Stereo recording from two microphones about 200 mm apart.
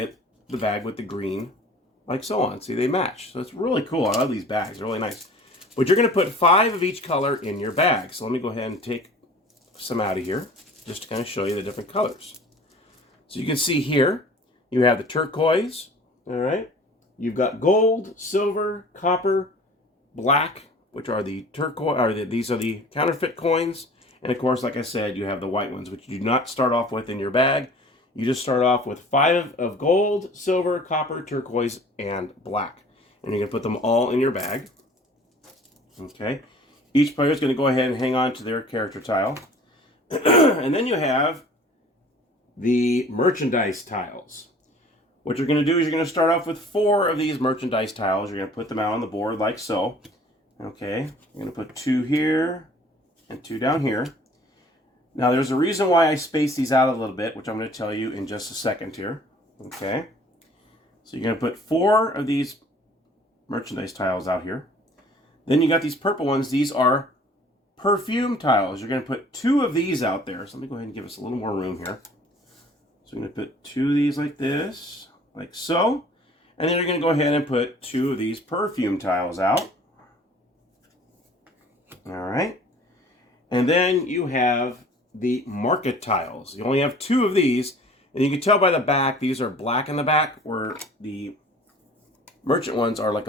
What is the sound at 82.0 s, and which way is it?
Speech, 15° left (ahead or behind).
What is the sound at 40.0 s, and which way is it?
Speech, 30° left (ahead or behind).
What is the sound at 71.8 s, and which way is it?
A man's voice, 15° left (ahead or behind).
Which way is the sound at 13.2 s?
25° left (ahead or behind).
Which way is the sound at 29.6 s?
40° left (ahead or behind).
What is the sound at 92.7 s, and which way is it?
Speech, 25° left (ahead or behind).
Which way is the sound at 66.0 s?
25° left (ahead or behind).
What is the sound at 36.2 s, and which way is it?
Speech, 25° left (ahead or behind).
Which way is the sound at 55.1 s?
20° left (ahead or behind).